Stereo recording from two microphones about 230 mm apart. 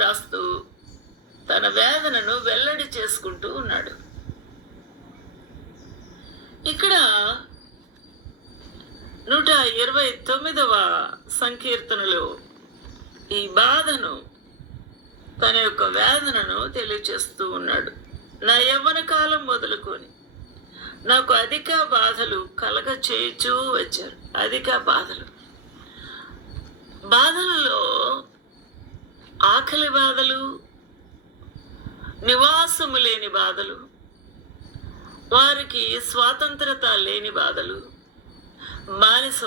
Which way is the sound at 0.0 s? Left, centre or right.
Right.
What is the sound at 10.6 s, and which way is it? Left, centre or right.
A woman's voice, centre.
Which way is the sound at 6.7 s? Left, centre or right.
Right.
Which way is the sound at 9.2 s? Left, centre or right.
Right.